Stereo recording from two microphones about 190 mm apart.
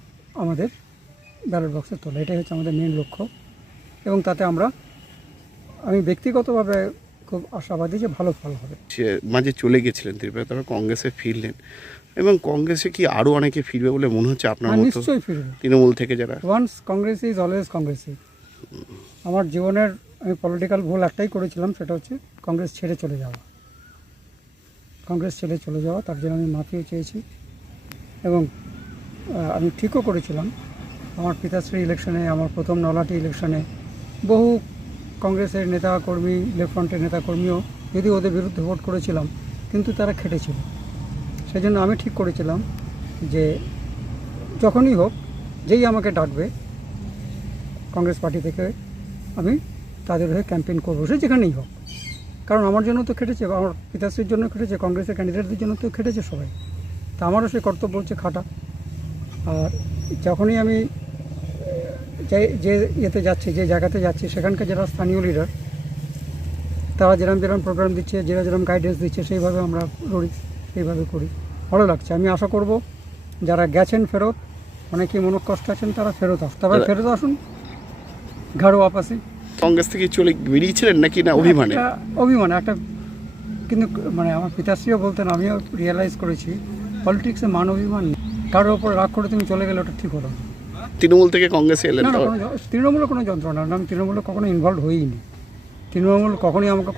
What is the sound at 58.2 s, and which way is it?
Speech, 15° right (ahead or behind).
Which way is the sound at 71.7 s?
15° right (ahead or behind).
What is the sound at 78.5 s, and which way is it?
Speech, 15° right (ahead or behind).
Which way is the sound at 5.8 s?
15° right (ahead or behind).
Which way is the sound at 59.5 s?
15° right (ahead or behind).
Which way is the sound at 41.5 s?
15° right (ahead or behind).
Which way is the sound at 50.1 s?
15° right (ahead or behind).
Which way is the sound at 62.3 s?
15° right (ahead or behind).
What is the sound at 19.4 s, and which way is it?
Speech, 15° right (ahead or behind).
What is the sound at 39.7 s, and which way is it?
Speech, 15° right (ahead or behind).